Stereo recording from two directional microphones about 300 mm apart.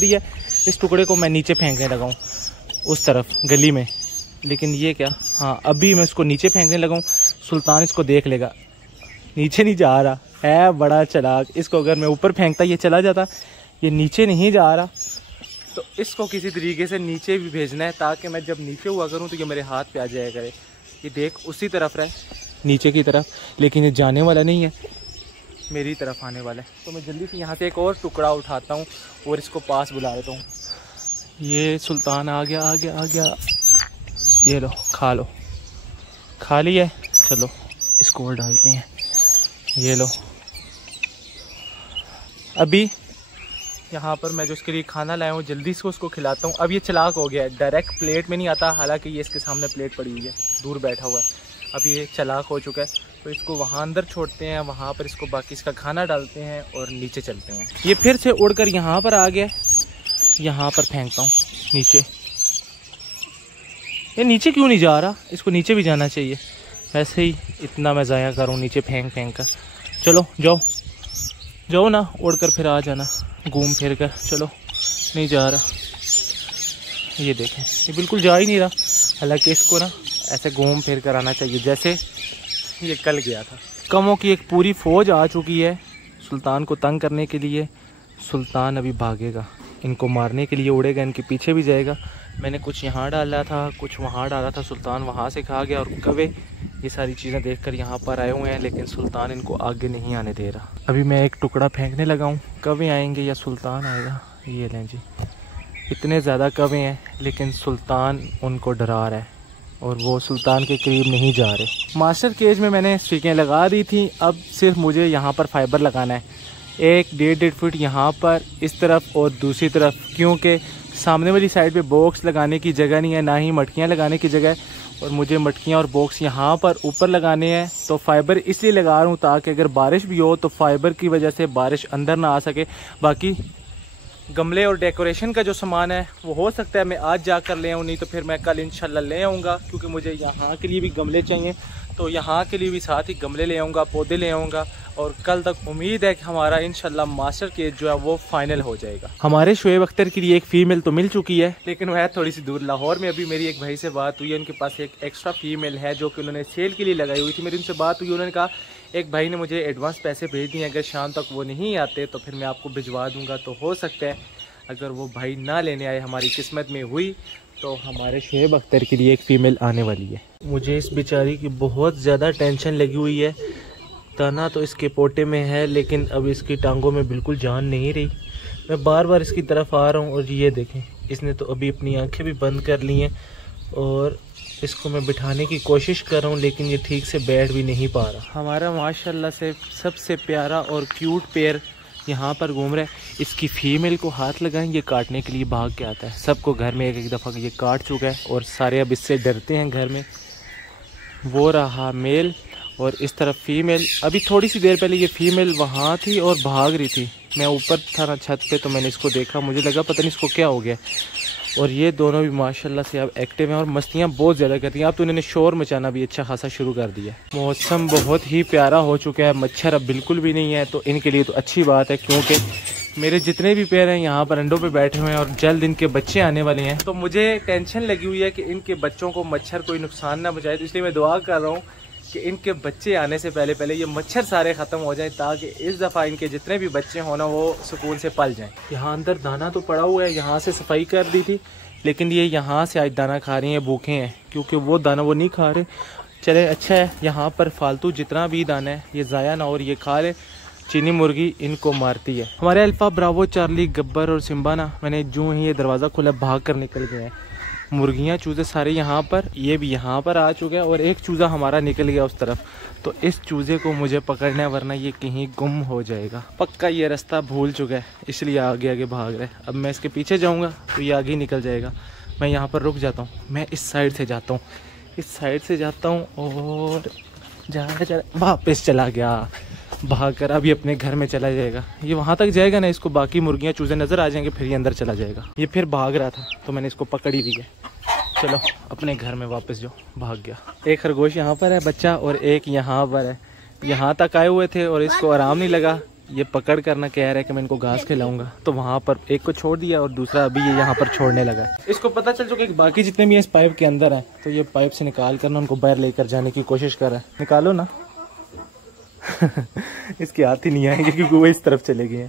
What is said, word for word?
है। इस टुकड़े को मैं नीचे फेंकने लगा हूँ उस तरफ गली में, लेकिन ये क्या, हाँ अभी मैं इसको नीचे फेंकने लगा हूँ। सुल्तान इसको देख लेगा, नीचे नहीं जा रहा है, बड़ा चालाक। इसको अगर मैं ऊपर फेंकता ये चला जाता, ये नीचे नहीं जा रहा, तो इसको किसी तरीके से नीचे भी भेजना है ताकि मैं जब नीचे हुआ करूँ तो ये मेरे हाथ पे आ जाया करे। ये देख उसी तरफ रहे, नीचे की तरफ, लेकिन ये जाने वाला नहीं है, मेरी तरफ आने वाला है। तो मैं जल्दी से यहाँ से एक और टुकड़ा उठाता हूँ और इसको पास बुला लेता हूँ। ये सुल्तान आ गया आ गया आ गया, ये लो खा लो, खा लिया। चलो इसको और डालते हैं, ये लो। अभी यहाँ पर मैं जो इसके लिए खाना लाया हूँ जल्दी से उसको खिलाता हूँ। अब ये चालाक हो गया है, डायरेक्ट प्लेट में नहीं आता, हालांकि ये इसके सामने प्लेट पड़ी हुई है, दूर बैठा हुआ है। अब ये चालाक हो चुका है, तो इसको वहाँ अंदर छोड़ते हैं, वहाँ पर इसको बाकी इसका खाना डालते हैं और नीचे चलते हैं। ये फिर से उड़कर यहाँ पर आ गया, यहाँ पर फेंकता हूँ नीचे। ये नीचे क्यों नहीं जा रहा, इसको नीचे भी जाना चाहिए, वैसे ही इतना मैं ज़ाया करूँ नीचे फेंक फेंक कर। चलो जाओ जाओ ना, उड़कर फिर आ जाना घूम फिर कर। चलो नहीं जा रहा, ये देखें ये बिल्कुल जा ही नहीं रहा। हालांकि इसको ना ऐसे घूम फिर कर आना चाहिए जैसे ये कल गया था। कमों की एक पूरी फ़ौज आ चुकी है सुल्तान को तंग करने के लिए। सुल्तान अभी भागेगा, इनको मारने के लिए उड़ेगा, इनके पीछे भी जाएगा। मैंने कुछ यहाँ डाला था, कुछ वहाँ डाला था, सुल्तान वहाँ से खा गया। और कवे ये सारी चीज़ें देखकर यहाँ पर आए हुए हैं, लेकिन सुल्तान इनको आगे नहीं आने दे रहा। अभी मैं एक टुकड़ा फेंकने लगा हूँ, कवे आएंगे या सुल्तान आएगा। ये लें जी, इतने ज़्यादा कवे हैं, लेकिन सुल्तान उनको डरा रहा है और वो सुल्तान के करीब नहीं जा रहे। मास्टर केज में मैंने स्टिकें लगा दी थी, अब सिर्फ मुझे यहाँ पर फाइबर लगाना है, एक डेढ़ डेढ़ फुट यहाँ पर इस तरफ और दूसरी तरफ, क्योंकि सामने वाली साइड पे बॉक्स लगाने की जगह नहीं है, ना ही मटकियाँ लगाने की जगह है। और मुझे मटकियाँ और बॉक्स यहाँ पर ऊपर लगाने हैं। तो फाइबर इसलिए लगा रहा हूँ ताकि अगर बारिश भी हो तो फाइबर की वजह से बारिश अंदर ना आ सके। बाकी गमले और डेकोरेशन का जो सामान है वो हो सकता है मैं आज जाकर ले आऊँ, नहीं तो फिर मैं कल इंशाल्लाह ले आऊँगा, क्योंकि मुझे यहाँ के लिए भी गमले चाहिए। तो यहाँ के लिए भी साथ ही गमले ले आऊँगा, पौधे ले आऊँगा। और कल तक उम्मीद है कि हमारा इंशाल्लाह मास्टर केज जो है वो फाइनल हो जाएगा। हमारे शोएब अख्तर के लिए एक फ़ीमेल तो मिल चुकी है, लेकिन वह थोड़ी सी दूर लाहौर में। अभी मेरी एक भाई से बात हुई है, उनके पास एक एक्स्ट्रा फ़ीमेल है जो कि उन्होंने सेल के लिए लगाई हुई थी। मेरी उनसे बात हुई, उन्होंने कहा एक भाई ने मुझे एडवांस पैसे भेज दिए, अगर शाम तक वो नहीं आते तो फिर मैं आपको भिजवा दूँगा। तो हो सकता है अगर वो भाई ना लेने आए, हमारी किस्मत में हुई तो हमारे शोएब अख्तर के लिए एक फ़ीमेल आने वाली है। मुझे इस बेचारी की बहुत ज़्यादा टेंशन लगी हुई है तना तो इसके पोटे में है लेकिन अब इसकी टांगों में बिल्कुल जान नहीं रही। मैं बार बार इसकी तरफ आ रहा हूँ और ये देखें इसने तो अभी अपनी आंखें भी बंद कर ली हैं और इसको मैं बिठाने की कोशिश कर रहा हूँ लेकिन ये ठीक से बैठ भी नहीं पा रहा। हमारा माशाल्लाह से सबसे प्यारा और क्यूट पेयर यहाँ पर घूम रहा है। इसकी फीमेल को हाथ लगाएं, ये काटने के लिए भाग के आता है। सबको घर में एक एक दफ़ा ये काट चुका है और सारे अब इससे डरते हैं घर में। वो रहा मेल और इस तरफ फीमेल। अभी थोड़ी सी देर पहले ये फीमेल वहाँ थी और भाग रही थी। मैं ऊपर था ना छत पे, तो मैंने इसको देखा, मुझे लगा पता नहीं इसको क्या हो गया। और ये दोनों भी माशाल्लाह से अब एक्टिव हैं और मस्तियाँ बहुत ज़्यादा करती हैं। अब तो इन्होंने शोर मचाना भी अच्छा खासा शुरू कर दिया। मौसम बहुत ही प्यारा हो चुका है, मच्छर अब बिल्कुल भी नहीं है, तो इनके लिए तो अच्छी बात है क्योंकि मेरे जितने भी पेयर हैं यहाँ पर अंडों पे बैठे हुए हैं और जल्द इनके बच्चे आने वाले हैं। तो मुझे टेंशन लगी हुई है कि इनके बच्चों को मच्छर कोई नुकसान ना पहुंचाए, तो इसलिए मैं दुआ कर रहा हूँ कि इनके बच्चे आने से पहले पहले ये मच्छर सारे ख़त्म हो जाएं ताकि इस दफ़ा इनके जितने भी बच्चे हों ना वो सुकून से पल जाएं। यहाँ अंदर दाना तो पड़ा हुआ है, यहाँ से सफाई कर दी थी लेकिन ये यहाँ से आज दाना खा रही हैं, भूखे हैं क्योंकि वो दाना वो नहीं खा रहे। चले अच्छा है, यहाँ पर फालतू जितना भी दाना है ये ज़ाया ना और ये खा ले। चीनी मुर्गी इनको मारती है। हमारे अल्फा, ब्रावो, चार्ली, गब्बर और सिम्बा ना मैंने जो ही ये दरवाज़ा खोला भाग कर निकल गए हैं। मुर्गियाँ चूज़े सारे यहाँ पर, ये भी यहाँ पर आ चुके हैं और एक चूज़ा हमारा निकल गया उस तरफ। तो इस चूज़े को मुझे पकड़ना है वरना ये कहीं गुम हो जाएगा। पक्का ये रास्ता भूल चुका है इसलिए आगे आगे भाग रहा है। अब मैं इसके पीछे जाऊँगा तो ये आगे निकल जाएगा। मैं यहाँ पर रुक जाता हूँ, मैं इस साइड से जाता हूँ, इस साइड से जाता हूँ और जा जा वापस चला गया भाग कर। अभी अपने घर में चला जाएगा। ये वहाँ तक जाएगा ना, इसको बाकी मुर्गियाँ चूज़े नज़र आ जाएंगे, फिर ये अंदर चला जाएगा। ये फिर भाग रहा था तो मैंने इसको पकड़ ही दिया। चलो अपने घर में वापस जाओ, भाग गया। एक खरगोश यहाँ पर है बच्चा और एक यहाँ पर है। यहाँ तक आए हुए थे और इसको आराम नहीं लगा, ये पकड़ करना कह रहा है कि मैं इनको घास खिलाऊंगा, तो वहाँ पर एक को छोड़ दिया और दूसरा अभी ये यहाँ पर छोड़ने लगा। इसको पता चल चुका है कि बाकी जितने भी इस पाइप के अंदर हैं तो ये पाइप से निकाल कर ना उनको बाहर लेकर जाने की कोशिश कर रहा है। निकालो ना इसके हाथ ही नहीं आएंगे क्योंकि वो इस तरफ चले गए हैं।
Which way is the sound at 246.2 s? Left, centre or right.
Centre.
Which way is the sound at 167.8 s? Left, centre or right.
Right.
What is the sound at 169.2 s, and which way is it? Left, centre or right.
Speech, centre.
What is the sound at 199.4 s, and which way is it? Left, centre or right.
Speech, centre.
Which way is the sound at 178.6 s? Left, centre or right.
Centre.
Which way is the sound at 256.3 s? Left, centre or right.
Centre.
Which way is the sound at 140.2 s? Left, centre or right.
Right.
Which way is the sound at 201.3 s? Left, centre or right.
Centre.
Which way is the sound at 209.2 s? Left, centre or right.
Centre.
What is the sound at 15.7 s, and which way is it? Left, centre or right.
Speech, centre.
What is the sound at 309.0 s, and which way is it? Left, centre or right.
Speech, centre.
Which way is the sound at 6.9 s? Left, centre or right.
Centre.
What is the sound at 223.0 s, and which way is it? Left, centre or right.
Speech, centre.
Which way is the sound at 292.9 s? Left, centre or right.
Centre.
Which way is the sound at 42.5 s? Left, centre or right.
Centre.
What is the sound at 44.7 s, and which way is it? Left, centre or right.
Speech, centre.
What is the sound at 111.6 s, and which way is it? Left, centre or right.
Speech, centre.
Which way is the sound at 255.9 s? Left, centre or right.
Centre.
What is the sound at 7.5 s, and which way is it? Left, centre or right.
Speech, centre.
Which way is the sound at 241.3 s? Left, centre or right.
Centre.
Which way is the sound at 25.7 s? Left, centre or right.
Centre.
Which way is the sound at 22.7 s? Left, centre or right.
Centre.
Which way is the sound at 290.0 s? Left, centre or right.
Centre.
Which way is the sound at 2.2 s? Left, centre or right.
Centre.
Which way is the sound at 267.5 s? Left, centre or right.
Centre.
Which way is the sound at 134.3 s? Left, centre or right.
Centre.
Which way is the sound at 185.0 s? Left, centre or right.
Centre.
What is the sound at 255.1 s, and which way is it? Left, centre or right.
Speech, centre.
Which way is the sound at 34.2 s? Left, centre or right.
Centre.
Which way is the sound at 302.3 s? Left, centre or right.
Right.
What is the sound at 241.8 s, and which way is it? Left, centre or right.
Speech, centre.